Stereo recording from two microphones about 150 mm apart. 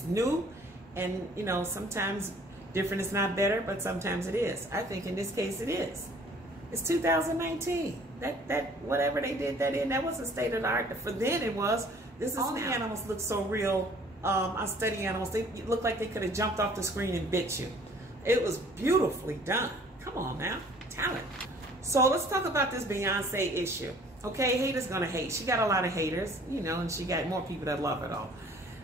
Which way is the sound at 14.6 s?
15° right (ahead or behind).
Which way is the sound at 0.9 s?
15° right (ahead or behind).